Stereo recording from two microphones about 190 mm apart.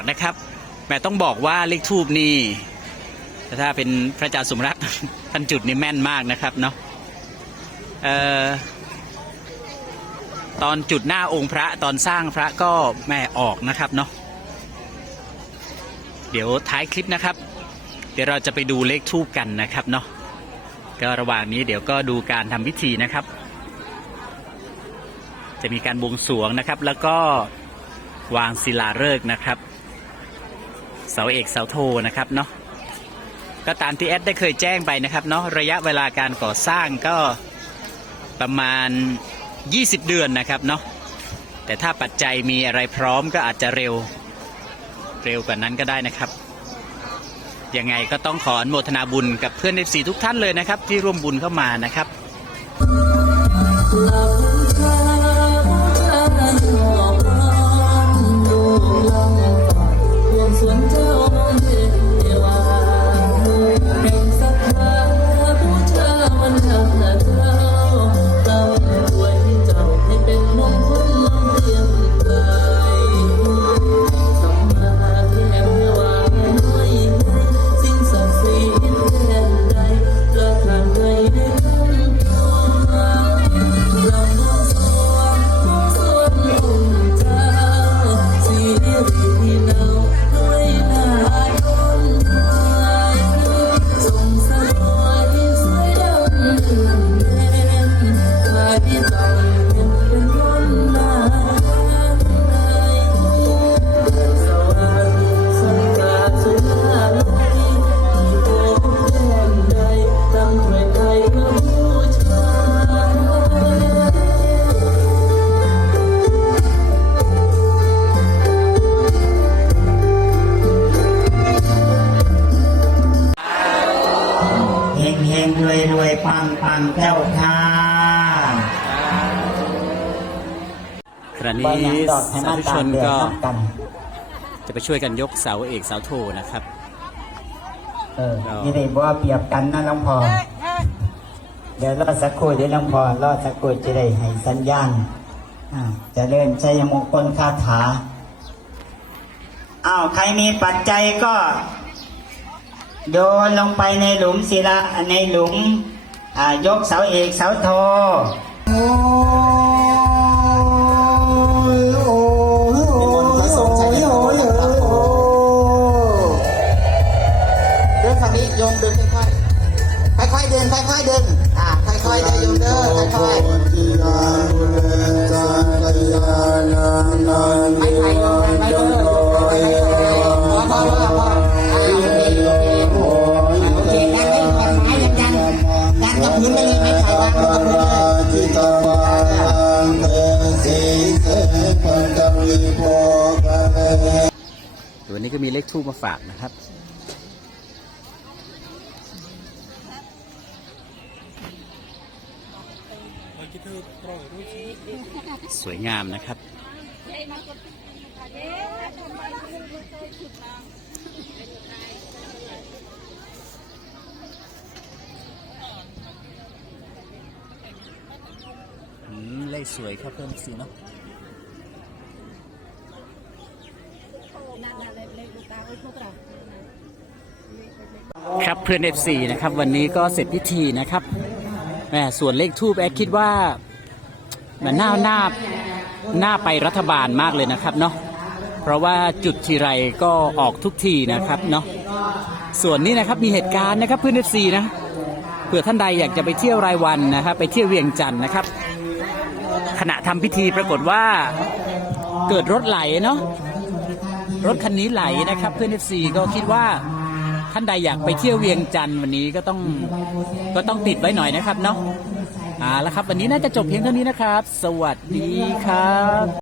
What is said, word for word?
นะครับแม่ต้องบอกว่าเลขทูบนี่ถ้าเป็นพระอาจารย์สมรักท่านจุดนี่แม่นมากนะครับเนาะเอ่อตอนจุดหน้าองค์พระตอนสร้างพระก็แม่ออกนะครับเนาะเดี๋ยวท้ายคลิปนะครับเดี๋ยวเราจะไปดูเลขทูบกันนะครับเนาะก็ระหว่างนี้เดี๋ยวก็ดูการทำพิธีนะครับจะมีการบวงสรวงนะครับแล้วก็วางศิลาฤกษ์นะครับเสาเอกเสาโทนะครับเนาะก็ตามที่แอดได้เคยแจ้งไปนะครับเนาะระยะเวลาการก่อสร้างก็ประมาณยี่สิบเดือนนะครับเนาะแต่ถ้าปัจจัยมีอะไรพร้อมก็อาจจะเร็วเร็วกว่านั้นก็ได้นะครับยังไงก็ต้องขออนุโมทนาบุญกับเพื่อน เอฟ ซี ทุกท่านเลยนะครับที่ร่วมบุญเข้ามานะครับขณะนี้สาธุชนก็จะไปช่วยกันยกเสาเอกเสาโทนะครับเออนี่ได้ว่าเปรียบกันนะหลวงพ่อเดี๋ยวรอสักครู่เดี๋ยวหลวงพ่อรอสักครู่จะได้ให้สัญญาณจะเริ่มชัยมงคลคาถาอ้าวใครมีปัจจัยก็โยนลงไปในหลุมศิลาในหลุมยกเสาเอกเสาโทเดินฝั่งนี้โยมเดินค่อยๆค่อยๆเดินค่อยๆเดินอ่าค่อยๆเดินโยมเดินค่อยๆไม่ไผ่โยมไม่เดินพอพอพอพอโอเคโอเคโอเคดันให้ก่อนไม้ดันดันกับพื้นไปเลยไม่ไผ่วางกับพื้นเลยวันนี้ก็มีเลขทูปมาฝากนะครับสวยงามนะครับอืมเลขสวยครับเพื่อนสิเนาะครับเพื่อน เอฟ ซี นะครับวันนี้ก็เสร็จพิธีนะครับแม่ส่วนเลขทูปแอดคิดว่ามันน่าหน้าหน้าไปรัฐบาลมากเลยนะครับเนาะเพราะว่าจุดทีไรก็ออกทุกทีนะครับเนาะส่วนนี้นะครับมีเหตุการณ์นะครับเพื่อน เอฟ ซี นะเผื่อท่านใดอยากจะไปเที่ยวรายวันนะครับไปเที่ยวเวียงจันทร์นะครับขณะทำพิธีปรากฏว่าเกิดรถไหลเนาะรถคันนี้ไหลนะครับเพื่อน เอฟ ซี ก็คิดว่าท่านใดอยากไปเที่ยวเวียงจันทร์วันนี้ก็ต้องก็ต้องติดไว้หน่อยนะครับเนาะอ่าแล้วครับวันนี้น่าจะจบเพียงเท่านี้นะครับสวัสดีครับ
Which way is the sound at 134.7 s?
20° left (ahead or behind).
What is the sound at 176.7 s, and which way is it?
Mantra, 20° right (ahead or behind).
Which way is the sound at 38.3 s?
Centre (ahead or behind).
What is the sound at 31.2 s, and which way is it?
A man's voice, 15° left (ahead or behind).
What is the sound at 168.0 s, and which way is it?
Music, 25° right (ahead or behind).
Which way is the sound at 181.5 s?
45° right (ahead or behind).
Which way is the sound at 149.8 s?
20° left (ahead or behind).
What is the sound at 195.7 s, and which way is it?
Speech, 10° left (ahead or behind).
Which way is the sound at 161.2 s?
25° right (ahead or behind).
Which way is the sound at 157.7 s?
15° right (ahead or behind).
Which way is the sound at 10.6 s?
Centre (ahead or behind).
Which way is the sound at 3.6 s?
Centre (ahead or behind).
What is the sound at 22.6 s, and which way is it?
A man's voice, 10° left (ahead or behind).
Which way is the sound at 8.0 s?
5° right (ahead or behind).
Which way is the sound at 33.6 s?
10° left (ahead or behind).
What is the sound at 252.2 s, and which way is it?
Speech, 20° left (ahead or behind).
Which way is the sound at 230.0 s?
15° left (ahead or behind).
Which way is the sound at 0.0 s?
Centre (ahead or behind).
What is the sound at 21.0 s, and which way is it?
Speech, centre (ahead or behind).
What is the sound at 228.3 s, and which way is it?
A man's voice, 5° left (ahead or behind).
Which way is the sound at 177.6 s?
20° right (ahead or behind).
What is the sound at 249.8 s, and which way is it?
A man's voice, 5° left (ahead or behind).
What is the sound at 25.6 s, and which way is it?
A man's voice, 10° left (ahead or behind).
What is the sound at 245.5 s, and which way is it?
A man's voice, 15° left (ahead or behind).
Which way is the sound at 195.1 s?
20° left (ahead or behind).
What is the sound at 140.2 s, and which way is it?
Music, 10° right (ahead or behind).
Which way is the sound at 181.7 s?
20° right (ahead or behind).